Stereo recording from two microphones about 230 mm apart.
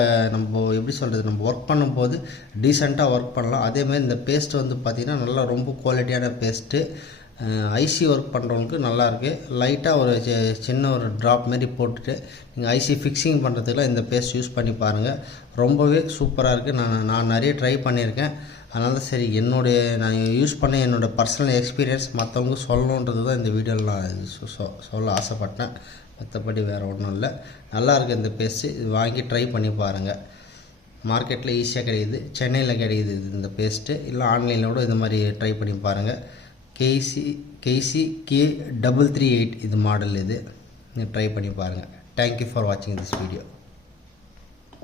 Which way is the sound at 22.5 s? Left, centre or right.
Left.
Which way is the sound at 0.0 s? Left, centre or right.
Left.